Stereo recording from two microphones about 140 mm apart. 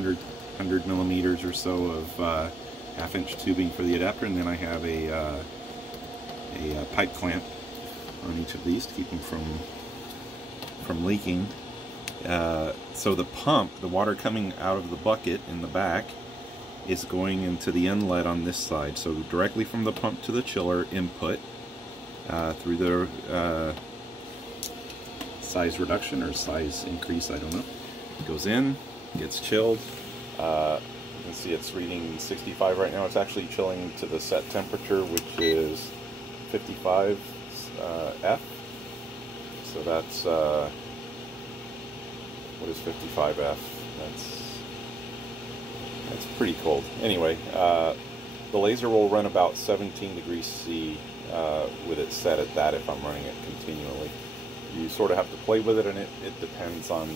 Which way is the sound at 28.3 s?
15° right (ahead or behind).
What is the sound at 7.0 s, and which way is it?
Speech, 15° right (ahead or behind).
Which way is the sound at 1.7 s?
10° right (ahead or behind).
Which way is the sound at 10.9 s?
5° left (ahead or behind).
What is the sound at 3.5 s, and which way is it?
Speech, 10° right (ahead or behind).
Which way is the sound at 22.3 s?
5° left (ahead or behind).